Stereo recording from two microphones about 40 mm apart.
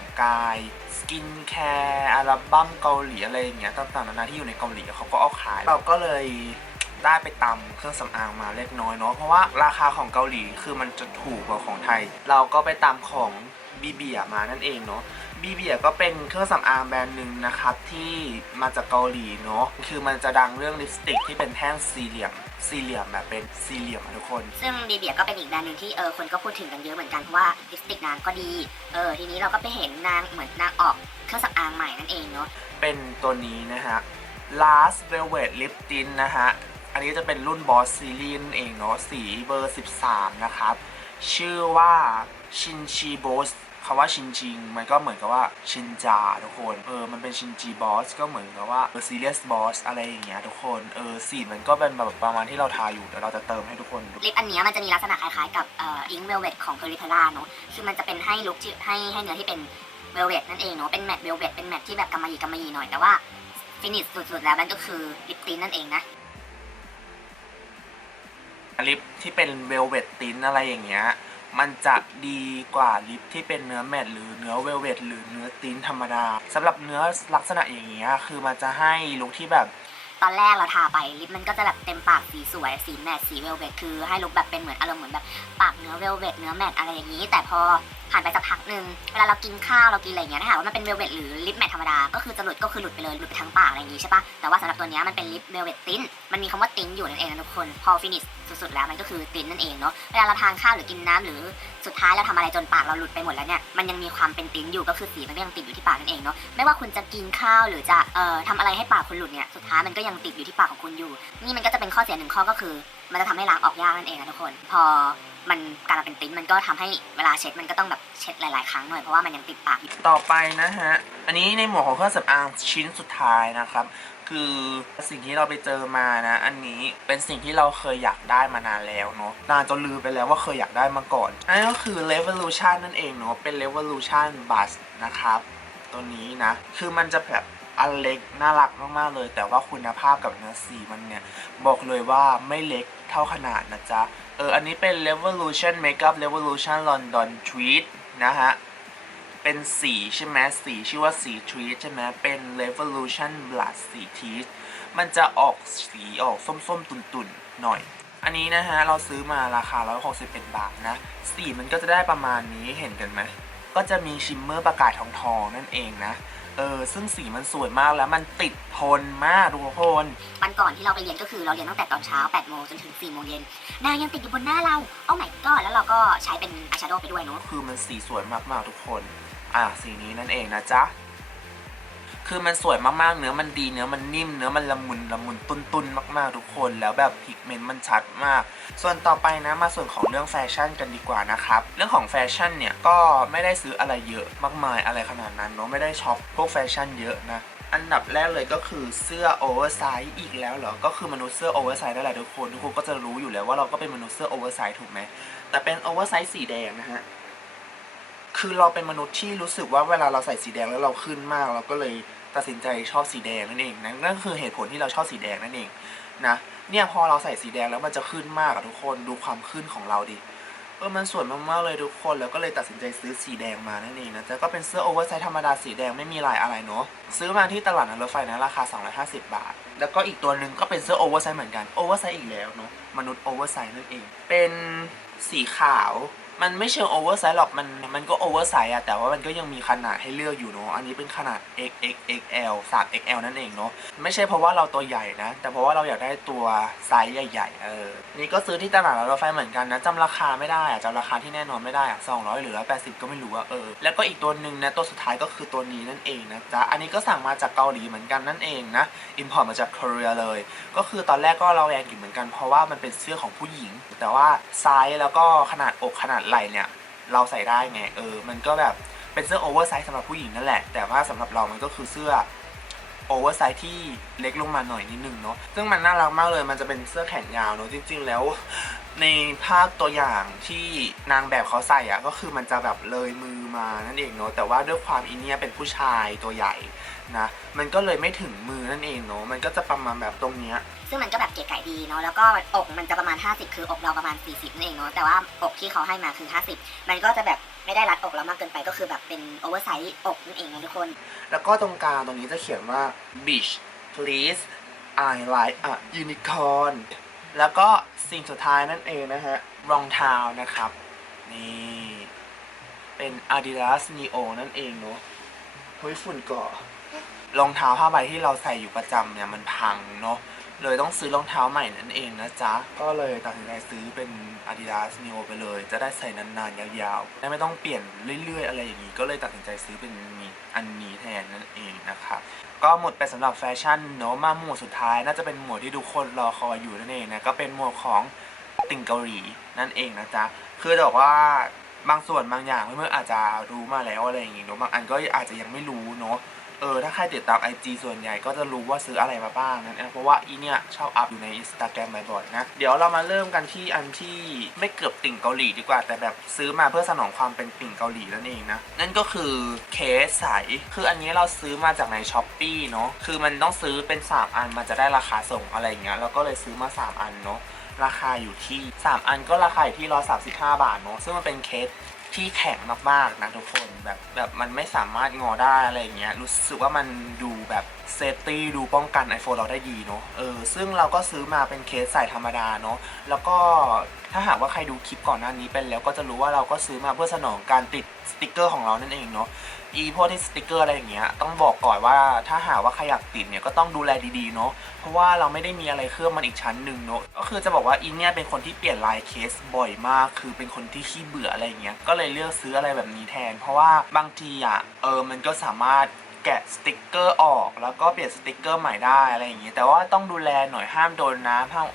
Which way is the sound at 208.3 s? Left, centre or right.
Centre.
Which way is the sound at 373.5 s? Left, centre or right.
Right.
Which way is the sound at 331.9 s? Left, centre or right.
Centre.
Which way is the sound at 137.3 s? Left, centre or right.
Centre.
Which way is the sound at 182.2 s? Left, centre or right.
Centre.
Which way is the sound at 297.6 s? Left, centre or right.
Centre.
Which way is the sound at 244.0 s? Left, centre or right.
Centre.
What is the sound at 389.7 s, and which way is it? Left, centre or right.
Speech, centre.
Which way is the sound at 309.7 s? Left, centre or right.
Centre.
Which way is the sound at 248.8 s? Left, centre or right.
Centre.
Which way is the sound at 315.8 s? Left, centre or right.
Centre.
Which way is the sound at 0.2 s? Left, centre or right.
Centre.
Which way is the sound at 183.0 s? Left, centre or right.
Centre.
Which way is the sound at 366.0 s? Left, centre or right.
Centre.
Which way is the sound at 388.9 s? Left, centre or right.
Centre.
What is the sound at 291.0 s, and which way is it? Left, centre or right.
Speech, centre.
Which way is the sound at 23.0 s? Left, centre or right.
Centre.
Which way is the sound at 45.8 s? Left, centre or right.
Centre.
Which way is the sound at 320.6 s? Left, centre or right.
Centre.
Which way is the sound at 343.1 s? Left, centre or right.
Centre.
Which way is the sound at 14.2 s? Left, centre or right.
Centre.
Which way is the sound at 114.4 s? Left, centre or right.
Centre.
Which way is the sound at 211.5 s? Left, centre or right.
Centre.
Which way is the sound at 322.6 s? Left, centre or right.
Right.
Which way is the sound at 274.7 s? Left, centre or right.
Centre.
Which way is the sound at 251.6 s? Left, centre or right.
Centre.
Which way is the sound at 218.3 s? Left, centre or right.
Centre.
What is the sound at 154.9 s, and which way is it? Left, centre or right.
Speech, centre.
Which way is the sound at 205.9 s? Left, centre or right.
Centre.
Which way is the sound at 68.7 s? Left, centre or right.
Centre.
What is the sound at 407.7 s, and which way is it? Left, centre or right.
Speech, centre.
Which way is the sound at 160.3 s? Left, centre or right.
Centre.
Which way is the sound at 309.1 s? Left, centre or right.
Right.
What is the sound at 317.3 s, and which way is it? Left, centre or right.
Speech, centre.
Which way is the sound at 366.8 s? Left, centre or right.
Centre.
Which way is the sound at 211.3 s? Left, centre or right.
Centre.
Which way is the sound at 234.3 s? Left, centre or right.
Centre.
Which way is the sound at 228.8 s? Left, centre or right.
Centre.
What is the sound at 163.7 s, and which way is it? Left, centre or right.
Speech, centre.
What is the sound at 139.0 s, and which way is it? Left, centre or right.
Speech, centre.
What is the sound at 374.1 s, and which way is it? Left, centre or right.
A man's voice, centre.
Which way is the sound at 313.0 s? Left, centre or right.
Centre.